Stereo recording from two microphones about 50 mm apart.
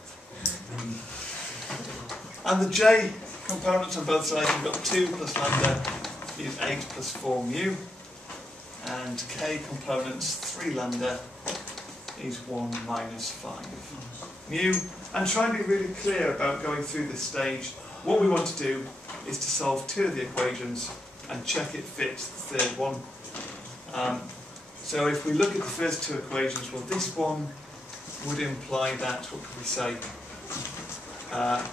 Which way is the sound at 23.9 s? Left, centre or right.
Centre.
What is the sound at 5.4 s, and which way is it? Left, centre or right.
Speech, left.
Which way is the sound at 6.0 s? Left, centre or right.
Centre.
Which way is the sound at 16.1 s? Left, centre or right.
Centre.